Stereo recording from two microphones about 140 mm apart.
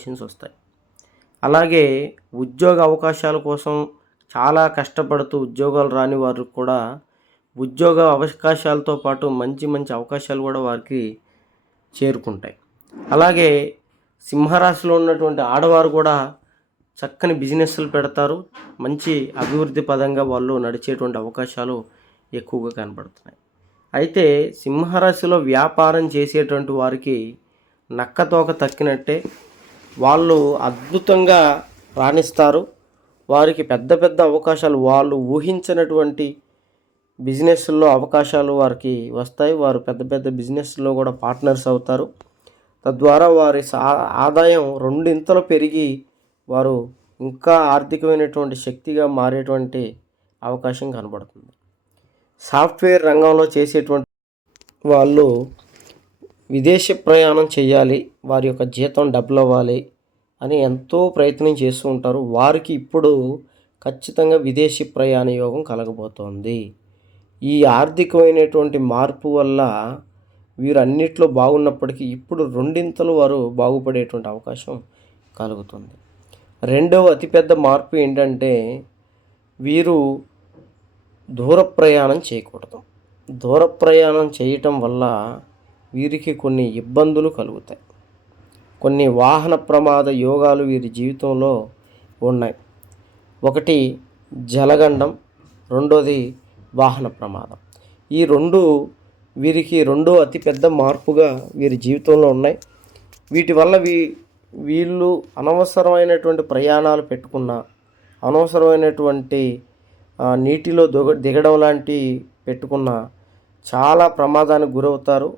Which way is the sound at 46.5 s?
25° right (ahead or behind).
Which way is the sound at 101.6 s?
45° right (ahead or behind).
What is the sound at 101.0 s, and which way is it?
Speech, 55° right (ahead or behind).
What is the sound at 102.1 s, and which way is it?
A man's voice, 30° right (ahead or behind).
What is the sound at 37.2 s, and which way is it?
Speech, 25° right (ahead or behind).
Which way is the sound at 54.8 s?
35° right (ahead or behind).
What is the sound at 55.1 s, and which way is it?
Speech, 50° right (ahead or behind).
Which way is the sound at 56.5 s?
30° right (ahead or behind).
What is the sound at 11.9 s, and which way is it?
Speech, 35° right (ahead or behind).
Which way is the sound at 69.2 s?
25° right (ahead or behind).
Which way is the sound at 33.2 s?
15° right (ahead or behind).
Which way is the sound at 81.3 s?
30° right (ahead or behind).